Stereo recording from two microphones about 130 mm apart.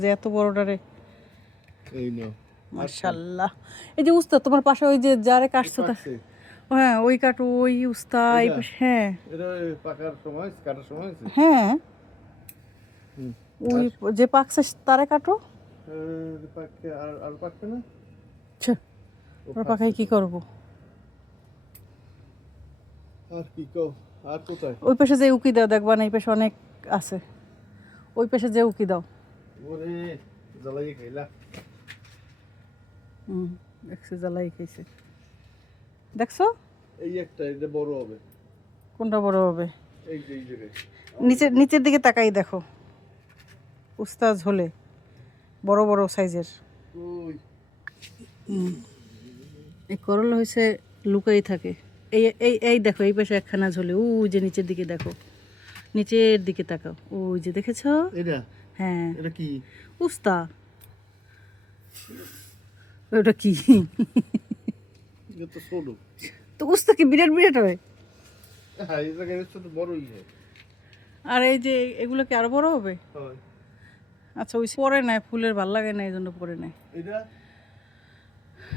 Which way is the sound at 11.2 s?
45° right (ahead or behind).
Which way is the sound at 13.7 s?
35° right (ahead or behind).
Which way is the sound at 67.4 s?
25° right (ahead or behind).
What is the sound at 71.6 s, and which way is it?
A woman's voice, 60° left (ahead or behind).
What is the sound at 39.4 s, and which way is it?
Speech, 30° right (ahead or behind).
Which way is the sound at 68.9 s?
25° right (ahead or behind).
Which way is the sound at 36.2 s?
10° left (ahead or behind).